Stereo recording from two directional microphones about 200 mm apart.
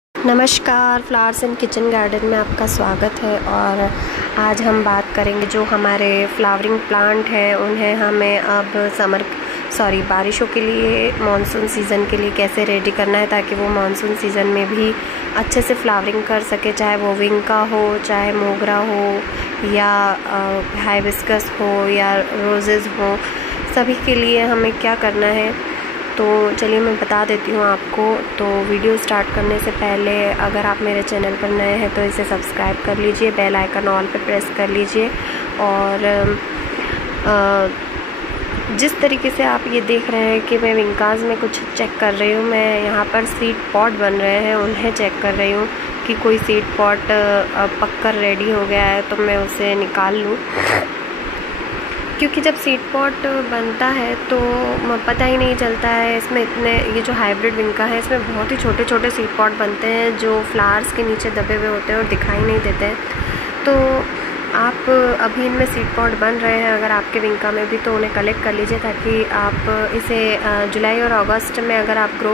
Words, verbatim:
नमस्कार, flowers and kitchen garden में आपका स्वागत है। और आज हम बात करेंगे जो हमारे फ्लावरिंग प्लांट हैं उन्हें हमें अब समर सॉरी बारिशों के लिए मानसून सीज़न के लिए कैसे रेडी करना है ताकि वो मानसून सीज़न में भी अच्छे से फ्लावरिंग कर सके, चाहे वो विंका हो, चाहे मोगरा हो या हाइबिस्कस हो या रोजेज़ हो, सभी के लिए हमें क्या करना है तो चलिए मैं बता देती हूँ आपको। तो वीडियो स्टार्ट करने से पहले अगर आप मेरे चैनल पर नए हैं तो इसे सब्सक्राइब कर लीजिए, बेल आइकन ऑल पे प्रेस कर लीजिए। और आ, जिस तरीके से आप ये देख रहे हैं कि मैं विंकास में कुछ चेक कर रही हूँ, मैं यहाँ पर सीड पॉट बन रहे हैं उन्हें चेक कर रही हूँ कि कोई सीड पॉट पककर रेडी हो गया है तो मैं उसे निकाल लूँ, क्योंकि जब सीड पॉट बनता है तो पता ही नहीं चलता है। इसमें इतने ये जो हाइब्रिड विंका है इसमें बहुत ही छोटे छोटे सीड पॉट बनते हैं जो फ्लावर्स के नीचे दबे हुए होते हैं और दिखाई नहीं देते हैं। तो आप अभी इनमें सीड पॉट बन रहे हैं अगर आपके विंका में भी, तो उन्हें कलेक्ट कर लीजिए ताकि आप इसे जुलाई और अगस्त में अगर आप ग्रो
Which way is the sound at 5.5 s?
15° left (ahead or behind).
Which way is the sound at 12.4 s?
15° left (ahead or behind).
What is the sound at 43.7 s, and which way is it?
Speech, 15° left (ahead or behind).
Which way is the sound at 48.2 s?
5° left (ahead or behind).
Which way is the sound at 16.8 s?
15° left (ahead or behind).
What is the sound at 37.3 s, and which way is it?
Speech, 15° left (ahead or behind).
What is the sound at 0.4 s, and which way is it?
Speech, 35° left (ahead or behind).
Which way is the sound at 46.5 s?
10° left (ahead or behind).